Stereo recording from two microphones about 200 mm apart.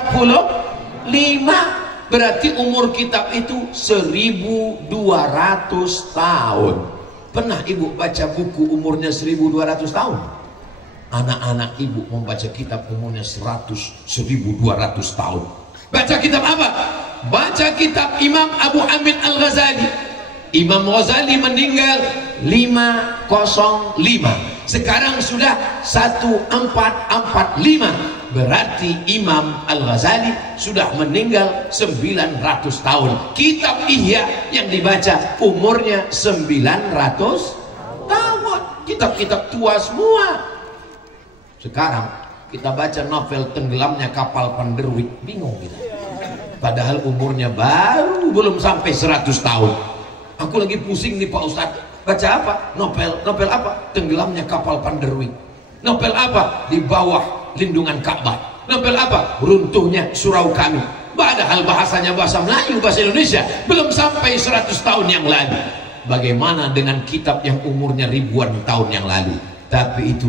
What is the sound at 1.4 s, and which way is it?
A woman's voice, 55° left (ahead or behind).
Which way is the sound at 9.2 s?
55° left (ahead or behind).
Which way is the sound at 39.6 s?
55° left (ahead or behind).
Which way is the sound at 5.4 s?
55° left (ahead or behind).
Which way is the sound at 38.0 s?
55° left (ahead or behind).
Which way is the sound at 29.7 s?
55° left (ahead or behind).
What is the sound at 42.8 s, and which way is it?
A man's voice, 55° left (ahead or behind).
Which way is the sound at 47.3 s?
55° left (ahead or behind).